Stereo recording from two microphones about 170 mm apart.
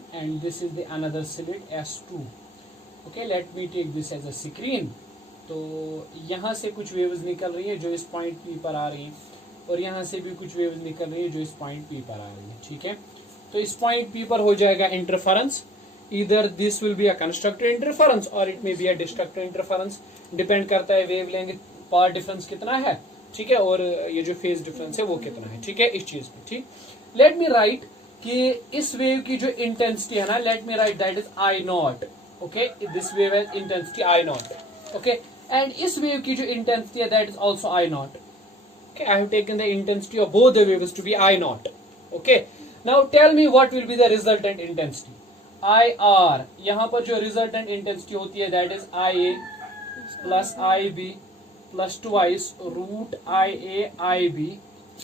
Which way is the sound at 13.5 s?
30° left (ahead or behind).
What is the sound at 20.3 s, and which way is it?
A man's voice, 45° left (ahead or behind).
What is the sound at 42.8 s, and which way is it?
A man's voice, 40° left (ahead or behind).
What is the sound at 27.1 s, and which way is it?
Speech, 30° left (ahead or behind).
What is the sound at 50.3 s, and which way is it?
A man's voice, 30° left (ahead or behind).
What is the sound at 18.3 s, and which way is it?
A man's voice, 45° left (ahead or behind).